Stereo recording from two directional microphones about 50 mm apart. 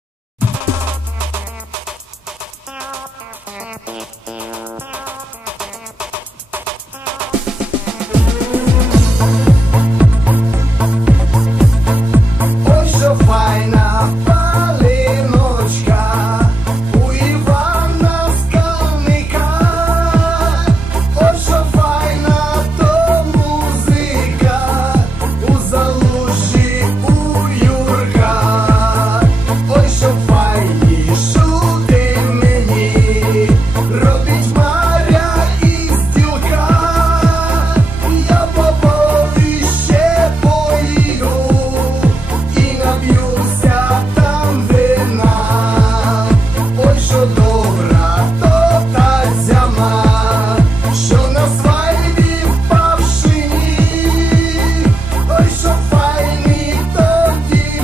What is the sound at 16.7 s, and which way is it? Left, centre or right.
Music, centre.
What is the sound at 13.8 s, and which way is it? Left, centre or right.
Music, right.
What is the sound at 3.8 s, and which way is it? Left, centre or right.
Music, right.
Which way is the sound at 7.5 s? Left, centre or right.
Centre.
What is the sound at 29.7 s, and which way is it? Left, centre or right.
Music, right.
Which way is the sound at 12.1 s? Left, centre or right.
Right.